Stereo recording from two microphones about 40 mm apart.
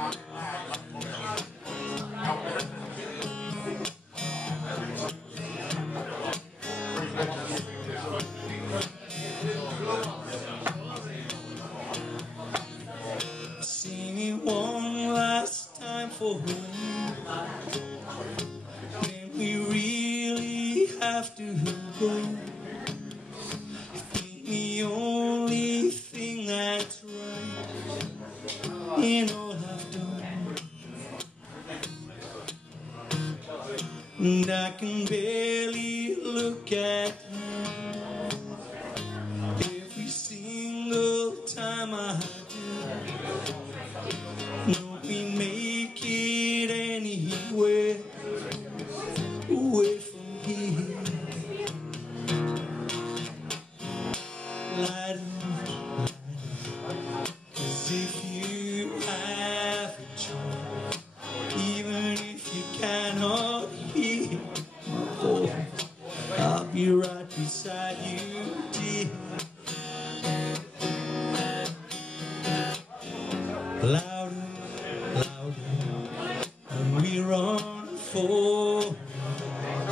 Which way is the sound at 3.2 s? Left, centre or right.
Left.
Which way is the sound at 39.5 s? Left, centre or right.
Left.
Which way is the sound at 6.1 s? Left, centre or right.
Left.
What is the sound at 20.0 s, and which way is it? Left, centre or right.
Music, left.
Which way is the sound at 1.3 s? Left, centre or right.
Left.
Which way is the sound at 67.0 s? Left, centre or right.
Left.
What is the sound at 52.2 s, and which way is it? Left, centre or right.
Music, centre.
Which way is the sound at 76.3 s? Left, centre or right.
Left.